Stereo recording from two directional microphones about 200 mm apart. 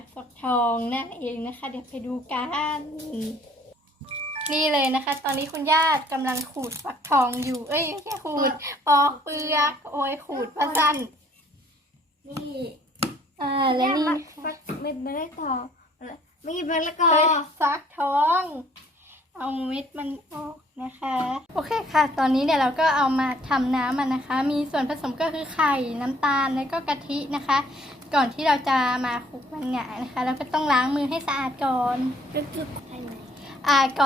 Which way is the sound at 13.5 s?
25° right (ahead or behind).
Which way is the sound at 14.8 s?
50° left (ahead or behind).